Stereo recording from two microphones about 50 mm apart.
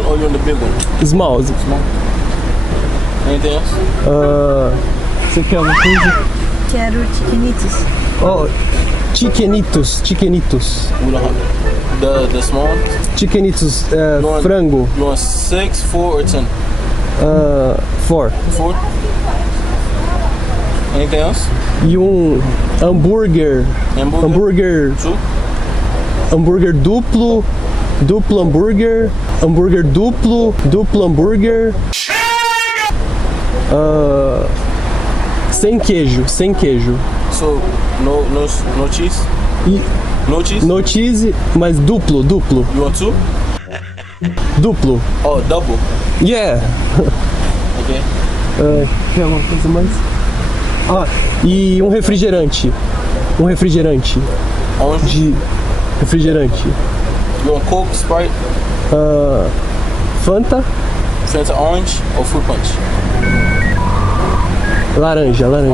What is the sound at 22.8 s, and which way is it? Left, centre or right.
Speech, centre.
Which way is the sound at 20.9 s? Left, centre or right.
Centre.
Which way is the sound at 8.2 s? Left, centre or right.
Left.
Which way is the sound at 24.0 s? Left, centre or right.
Centre.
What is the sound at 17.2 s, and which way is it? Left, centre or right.
Speech, centre.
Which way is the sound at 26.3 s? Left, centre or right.
Centre.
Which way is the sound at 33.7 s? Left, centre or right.
Centre.